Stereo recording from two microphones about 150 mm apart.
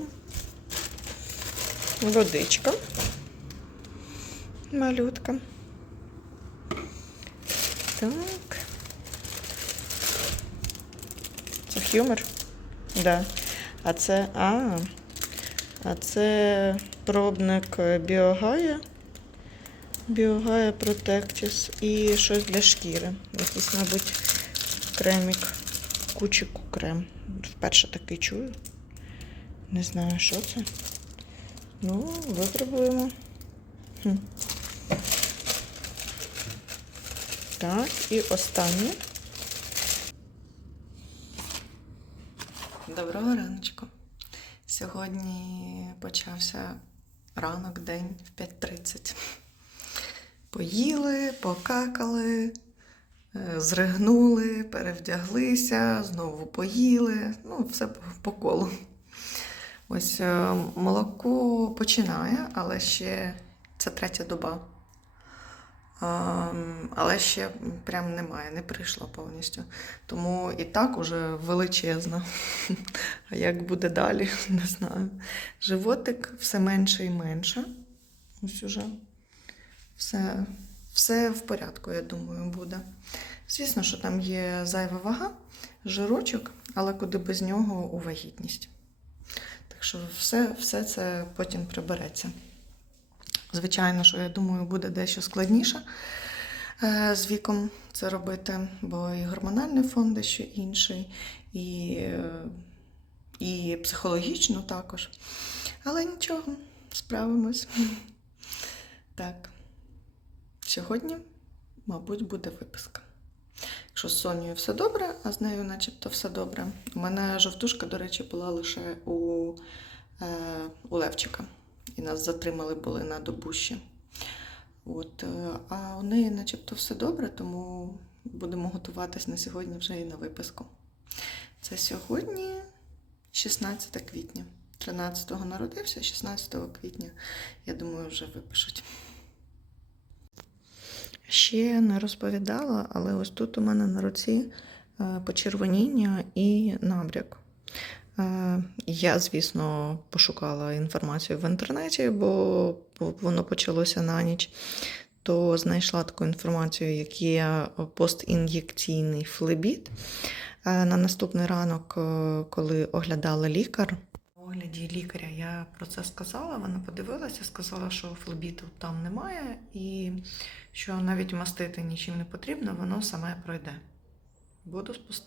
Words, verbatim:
Водичка. Малютка. Так. Це х'юмор? Да. А це, а, а це пробник Біогая. Біогая Protectis і щось для шкіри. Якийсь, мабуть, кремік. Кучику крем. Вперше такий чую. Не знаю, що це. Ну, випробуємо. Хм. Так, і останнє. Доброго раночку. Сьогодні почався ранок, день в п'ять тридцять. Поїли, покакали, зригнули, перевдяглися, знову поїли. Ну, все по колу. Ось молоко починає, але ще це третя доба. Але ще прям немає, не прийшло повністю. Тому і так уже величезно. А як буде далі, не знаю. Животик все менше і менше. Ось уже все, все в порядку, я думаю, буде. Звісно, що там є зайва вага, жирочок, але куди без нього у вагітність. Так що все, все це потім прибереться. Звичайно, що, я думаю, буде дещо складніше з віком це робити, бо і гормональний фон дещо інший, і, і психологічно також. Але нічого, справимось. Так, сьогодні, мабуть, буде виписка. Якщо з Сонією все добре, а з нею начебто все добре. У мене жовтушка, до речі, була лише у, е, у Левчика. І нас затримали були на добу ще. От, а у неї начебто все добре, тому будемо готуватись на сьогодні вже і на виписку. Це сьогодні шістнадцяте квітня. тринадцятого народився, шістнадцятого квітня, я думаю, вже випишуть. Ще не розповідала, але ось тут у мене на руці почервоніння і набряк. Я, звісно, пошукала інформацію в інтернеті, бо воно почалося на ніч, то знайшла таку інформацію, як є постін'єкційний флебіт. На наступний ранок, коли оглядала лікар, в огляді лікаря я про це сказала, вона подивилася, сказала, що флебіту там немає і що навіть мастити нічим не потрібно, воно саме пройде. Буду спостерігати.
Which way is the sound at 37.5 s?
Centre (ahead or behind).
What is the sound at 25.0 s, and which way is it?
Speech, 15° right (ahead or behind).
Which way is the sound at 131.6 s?
35° left (ahead or behind).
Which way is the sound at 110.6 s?
35° left (ahead or behind).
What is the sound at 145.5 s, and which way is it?
Speech, 10° left (ahead or behind).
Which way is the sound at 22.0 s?
10° right (ahead or behind).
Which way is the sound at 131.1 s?
35° left (ahead or behind).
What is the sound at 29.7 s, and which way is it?
Speech, centre (ahead or behind).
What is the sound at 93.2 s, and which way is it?
Speech, 25° left (ahead or behind).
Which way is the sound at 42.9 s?
35° left (ahead or behind).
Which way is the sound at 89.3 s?
25° left (ahead or behind).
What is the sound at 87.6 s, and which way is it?
A woman's voice, 15° left (ahead or behind).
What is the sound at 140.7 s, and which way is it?
Speech, 5° left (ahead or behind).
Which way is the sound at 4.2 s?
Centre (ahead or behind).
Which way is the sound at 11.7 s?
5° right (ahead or behind).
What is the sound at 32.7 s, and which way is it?
Speech, 10° right (ahead or behind).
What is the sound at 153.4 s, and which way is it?
Speech, centre (ahead or behind).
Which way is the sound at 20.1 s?
Centre (ahead or behind).